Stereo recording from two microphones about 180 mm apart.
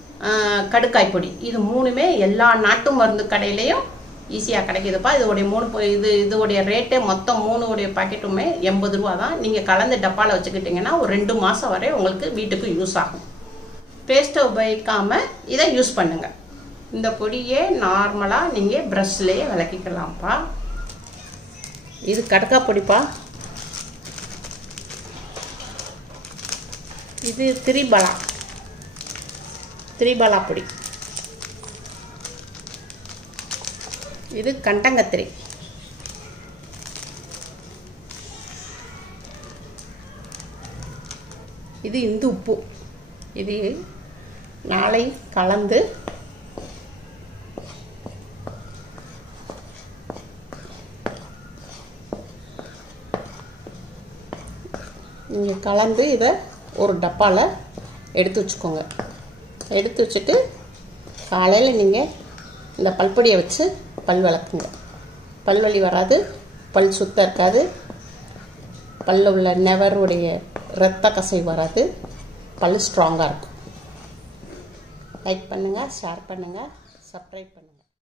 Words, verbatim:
கடுக்காய் பொடி, இது மூணுமே எல்லா நாட்டு மருந்து கடையிலையும் ஈஸியாக கிடைக்குதுப்பா. இதோடைய மூணு இது இதோடைய ரேட்டே மொத்தம் மூணுடைய பாக்கெட்டுமே எண்பது ரூபா தான். நீங்கள் கலந்து டப்பாவில் வச்சுக்கிட்டிங்கன்னா ஒரு ரெண்டு மாதம் வரை உங்களுக்கு வீட்டுக்கு யூஸ் ஆகும். பேஸ்ட்டை உபயோகிக்காமல் இதை யூஸ் பண்ணுங்கள். இந்த பொடியே நார்மலாக நீங்கள் ப்ரஷ்லேயே விளக்கிக்கலாம்ப்பா. இது கடுக்காய் பொடிப்பா. இது திரிபலா திரிபலா பொடி. இது கண்டங்கத்திரி. இது இந்து உப்பு. இது நாளை கலந்து நீங்கள் கலந்து இதை ஒரு டப்பாவில் எடுத்து வச்சுக்கோங்க. எடுத்து வச்சுட்டு காலையில் நீங்கள் இந்த பல்பொடியை வச்சு பல் விளக்குங்க. பல்வலி வராது, பல் சுத்தம் இருக்காது, பல்ல உள்ள நெவருடைய இரத்த கசை வராது, பல் ஸ்ட்ராங்காக இருக்கும். லைக் பண்ணுங்கள், ஷேர் பண்ணுங்கள், சப்ஸ்கிரைப் பண்ணுங்கள்.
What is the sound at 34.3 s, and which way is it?
A woman's voice, 55° right (ahead or behind).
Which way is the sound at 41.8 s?
55° right (ahead or behind).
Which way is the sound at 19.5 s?
Centre (ahead or behind).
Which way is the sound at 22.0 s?
55° right (ahead or behind).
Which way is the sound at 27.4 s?
50° right (ahead or behind).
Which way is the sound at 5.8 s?
Centre (ahead or behind).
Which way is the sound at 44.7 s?
45° right (ahead or behind).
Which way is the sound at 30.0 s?
40° right (ahead or behind).